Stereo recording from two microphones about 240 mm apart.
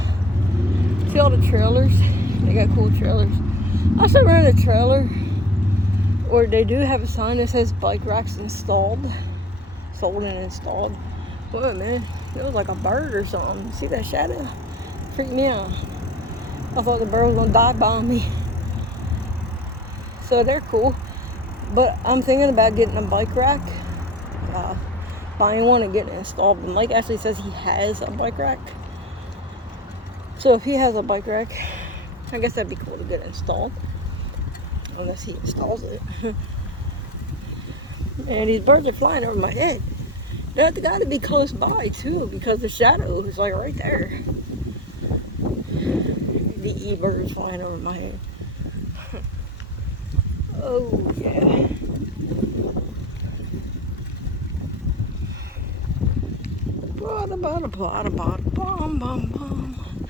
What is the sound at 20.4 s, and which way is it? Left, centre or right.
Speech, centre.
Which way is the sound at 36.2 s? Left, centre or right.
Right.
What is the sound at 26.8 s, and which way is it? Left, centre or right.
Speech, centre.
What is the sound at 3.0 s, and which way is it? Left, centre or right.
Speech, right.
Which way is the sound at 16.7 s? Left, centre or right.
Right.